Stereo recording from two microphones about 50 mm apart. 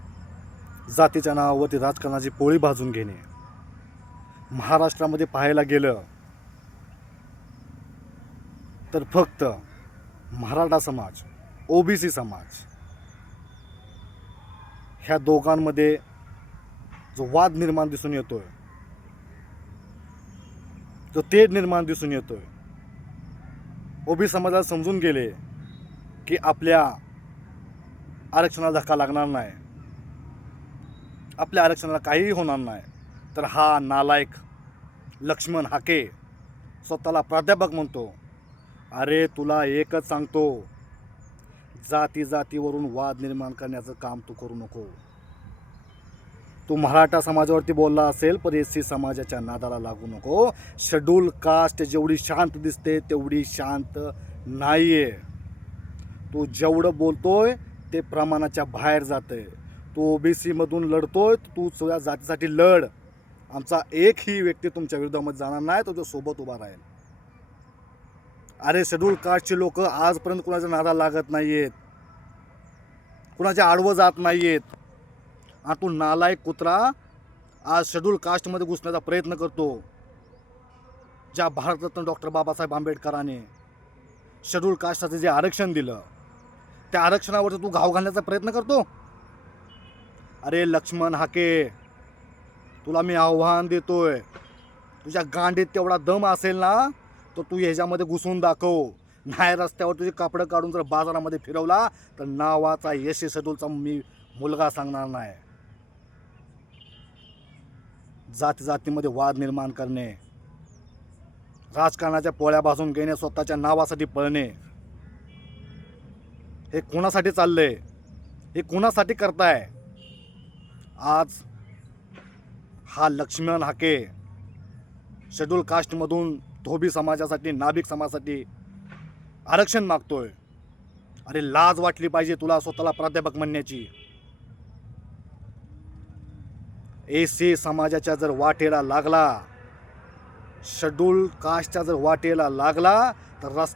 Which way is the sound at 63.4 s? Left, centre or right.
Right.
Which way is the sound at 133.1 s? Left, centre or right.
Right.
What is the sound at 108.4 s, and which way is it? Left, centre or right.
Speech, centre.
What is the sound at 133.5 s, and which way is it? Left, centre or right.
Speech, right.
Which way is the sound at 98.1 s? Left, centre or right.
Right.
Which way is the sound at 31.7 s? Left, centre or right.
Right.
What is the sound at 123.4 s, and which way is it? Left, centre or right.
Speech, right.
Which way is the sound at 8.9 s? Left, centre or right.
Right.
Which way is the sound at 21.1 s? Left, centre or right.
Right.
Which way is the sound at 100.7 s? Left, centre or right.
Right.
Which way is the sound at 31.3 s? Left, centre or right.
Right.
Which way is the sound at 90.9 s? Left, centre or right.
Right.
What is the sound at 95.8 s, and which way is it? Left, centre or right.
A man's voice, right.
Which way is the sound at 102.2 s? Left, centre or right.
Right.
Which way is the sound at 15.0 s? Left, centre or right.
Right.